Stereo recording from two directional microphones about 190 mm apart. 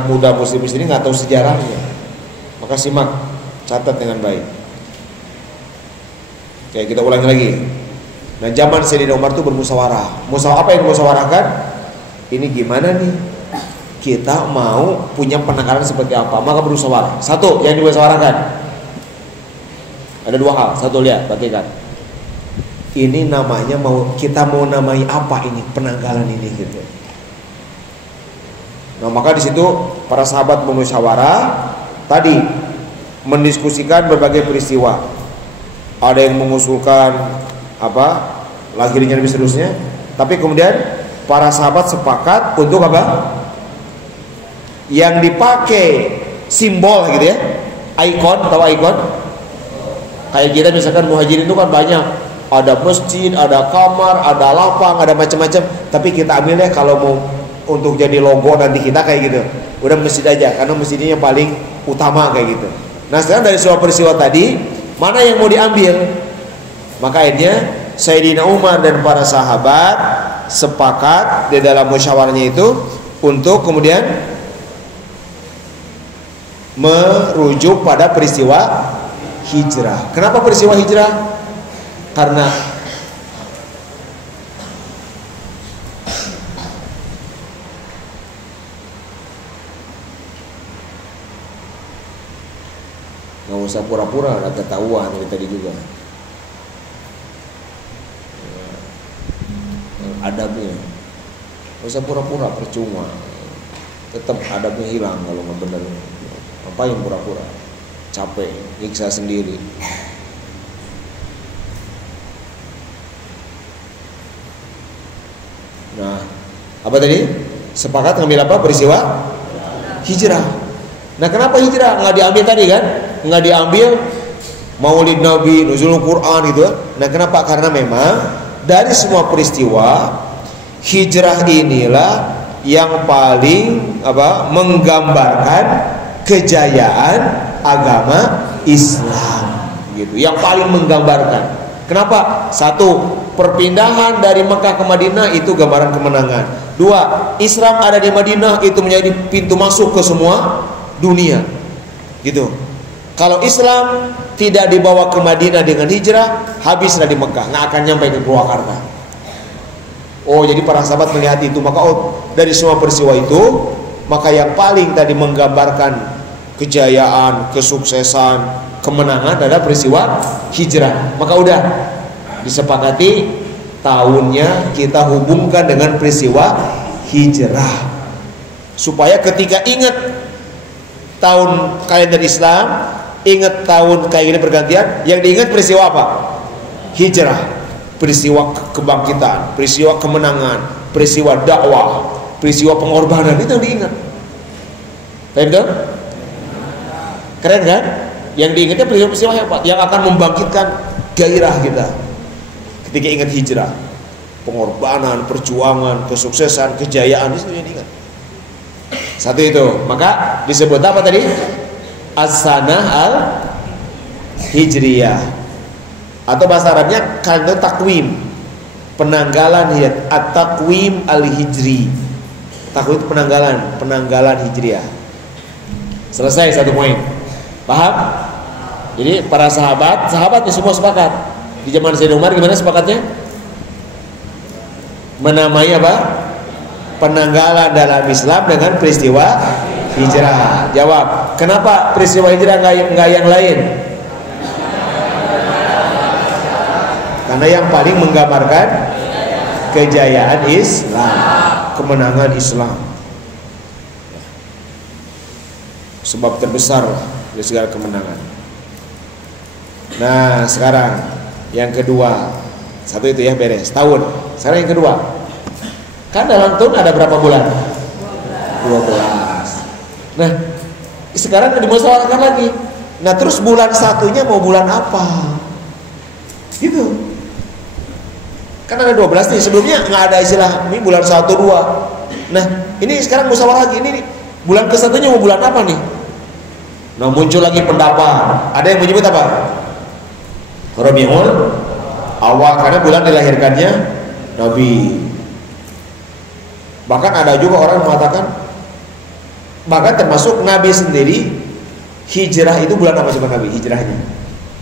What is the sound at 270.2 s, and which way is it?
A man's voice, 20° right (ahead or behind).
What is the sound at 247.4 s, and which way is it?
A man's voice, 20° right (ahead or behind).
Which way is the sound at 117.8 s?
20° right (ahead or behind).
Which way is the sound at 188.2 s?
25° right (ahead or behind).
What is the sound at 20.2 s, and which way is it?
A man's voice, 20° right (ahead or behind).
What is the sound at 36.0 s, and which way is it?
A man's voice, 20° right (ahead or behind).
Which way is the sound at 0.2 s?
25° right (ahead or behind).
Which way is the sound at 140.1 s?
20° right (ahead or behind).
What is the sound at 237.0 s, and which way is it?
A man's voice, 25° right (ahead or behind).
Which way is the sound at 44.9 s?
20° right (ahead or behind).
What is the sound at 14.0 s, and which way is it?
A man's voice, 20° right (ahead or behind).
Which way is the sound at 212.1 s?
20° right (ahead or behind).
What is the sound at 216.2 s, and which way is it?
A man's voice, 25° right (ahead or behind).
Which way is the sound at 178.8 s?
20° right (ahead or behind).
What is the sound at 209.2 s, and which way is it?
A man's voice, 20° right (ahead or behind).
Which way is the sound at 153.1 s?
25° right (ahead or behind).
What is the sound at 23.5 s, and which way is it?
A man's voice, 15° right (ahead or behind).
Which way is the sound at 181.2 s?
25° right (ahead or behind).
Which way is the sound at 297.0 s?
25° right (ahead or behind).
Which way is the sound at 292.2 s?
25° right (ahead or behind).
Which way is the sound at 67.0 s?
20° right (ahead or behind).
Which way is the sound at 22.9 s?
15° right (ahead or behind).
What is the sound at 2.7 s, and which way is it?
A man's voice, 25° right (ahead or behind).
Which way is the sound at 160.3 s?
20° right (ahead or behind).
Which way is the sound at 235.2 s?
20° right (ahead or behind).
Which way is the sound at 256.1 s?
20° right (ahead or behind).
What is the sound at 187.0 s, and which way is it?
A man's voice, 20° right (ahead or behind).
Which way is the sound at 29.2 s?
20° right (ahead or behind).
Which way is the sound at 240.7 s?
20° right (ahead or behind).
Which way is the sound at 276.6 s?
20° right (ahead or behind).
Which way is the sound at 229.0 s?
25° right (ahead or behind).